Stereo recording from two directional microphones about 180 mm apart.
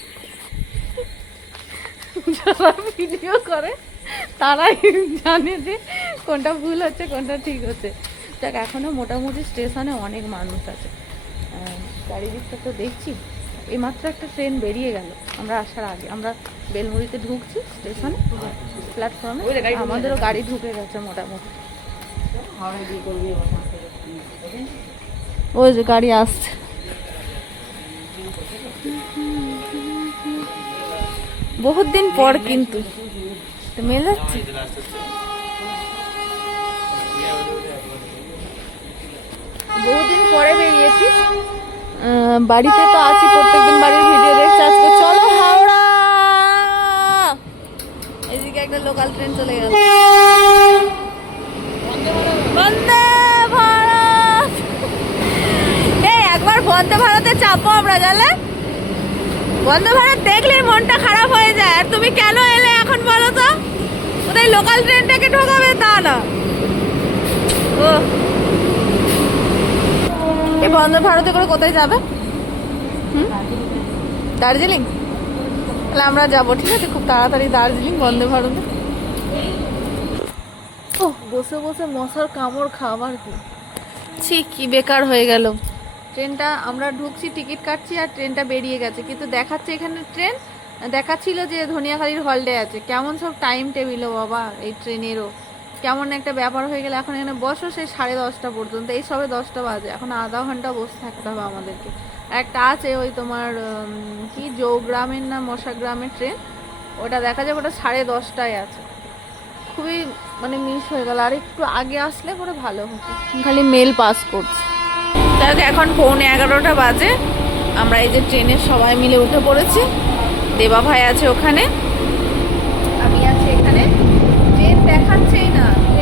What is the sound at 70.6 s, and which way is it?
A woman's voice, 15° left (ahead or behind).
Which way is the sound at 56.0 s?
10° right (ahead or behind).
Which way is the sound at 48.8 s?
45° left (ahead or behind).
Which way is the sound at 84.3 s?
10° left (ahead or behind).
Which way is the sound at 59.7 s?
15° right (ahead or behind).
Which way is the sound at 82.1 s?
5° left (ahead or behind).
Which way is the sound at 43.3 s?
5° right (ahead or behind).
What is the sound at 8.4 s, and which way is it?
Speech, 5° right (ahead or behind).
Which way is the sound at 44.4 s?
15° left (ahead or behind).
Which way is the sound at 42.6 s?
20° right (ahead or behind).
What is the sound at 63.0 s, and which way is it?
Vehicle, 5° left (ahead or behind).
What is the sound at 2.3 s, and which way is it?
Speech, 5° right (ahead or behind).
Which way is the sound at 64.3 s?
5° left (ahead or behind).